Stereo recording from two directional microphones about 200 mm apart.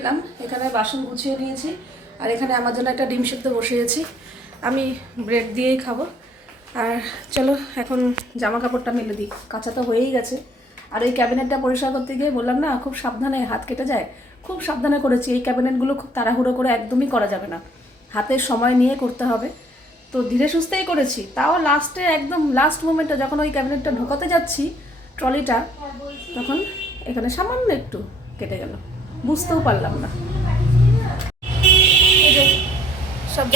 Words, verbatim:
এখানে বাসন গুছিয়ে নিয়েছি আর এখানে আমার জন্য একটা ডিম সেদ্ধ বসিয়েছি। আমি ব্রেড দিয়েই খাবো। আর চলো এখন জামা কাপড়টা মেলে দিই, কাঁচা তো হয়েই গেছে। আর এই ক্যাবিনেটটা পরিষ্কার করতে গিয়ে বললাম না খুব সাবধানে হাত কেটে যায়, খুব সাবধানে করেছি। এই ক্যাবিনেটগুলো খুব তাড়াহুড়ো করে একদমই করা যাবে না, হাতের সময় নিয়ে করতে হবে। তো ধীরে সুস্থেই করেছি, তাও লাস্টে একদম লাস্ট মোমেন্টে যখন ওই ক্যাবিনেটটা ঢোকাতে যাচ্ছি ট্রলিটা, তখন এখানে সামান্য একটু কেটে গেল, বুঝতেও পারলাম না।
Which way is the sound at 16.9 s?
10° left (ahead or behind).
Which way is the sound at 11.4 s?
15° left (ahead or behind).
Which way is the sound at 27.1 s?
15° left (ahead or behind).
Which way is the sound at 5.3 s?
5° right (ahead or behind).